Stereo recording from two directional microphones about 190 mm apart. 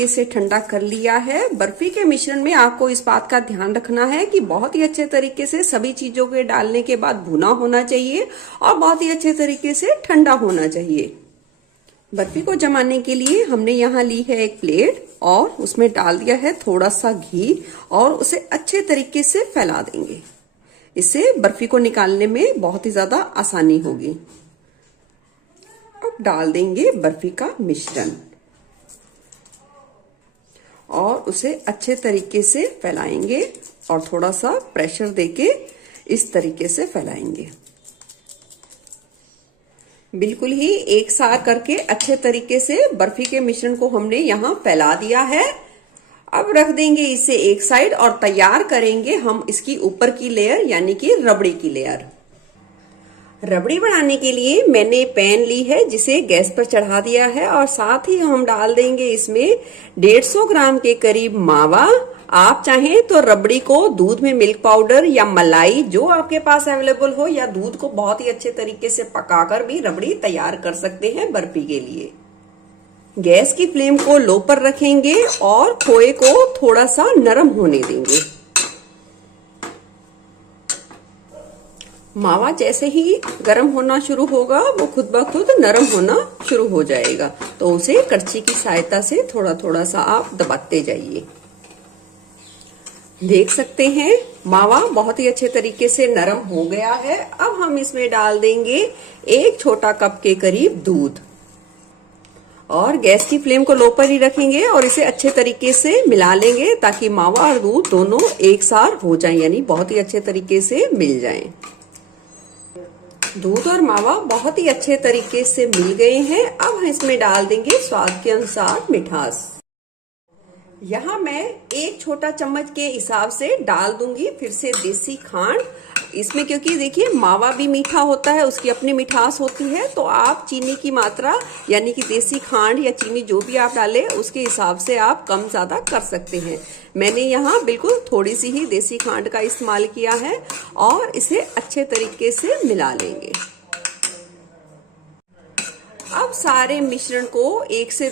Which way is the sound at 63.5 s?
50° right (ahead or behind).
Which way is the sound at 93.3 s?
50° right (ahead or behind).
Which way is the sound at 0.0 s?
60° right (ahead or behind).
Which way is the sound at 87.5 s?
50° right (ahead or behind).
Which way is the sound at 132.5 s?
45° right (ahead or behind).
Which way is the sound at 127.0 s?
50° right (ahead or behind).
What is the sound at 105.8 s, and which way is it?
A woman's voice, 45° right (ahead or behind).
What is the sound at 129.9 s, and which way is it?
A woman's voice, 50° right (ahead or behind).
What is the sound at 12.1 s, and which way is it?
A woman's voice, 55° right (ahead or behind).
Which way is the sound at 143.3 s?
10° left (ahead or behind).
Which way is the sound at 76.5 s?
50° right (ahead or behind).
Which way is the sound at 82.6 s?
50° right (ahead or behind).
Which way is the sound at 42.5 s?
50° right (ahead or behind).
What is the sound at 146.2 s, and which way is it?
A woman's voice, 50° right (ahead or behind).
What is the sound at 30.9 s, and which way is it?
A woman's voice, 55° right (ahead or behind).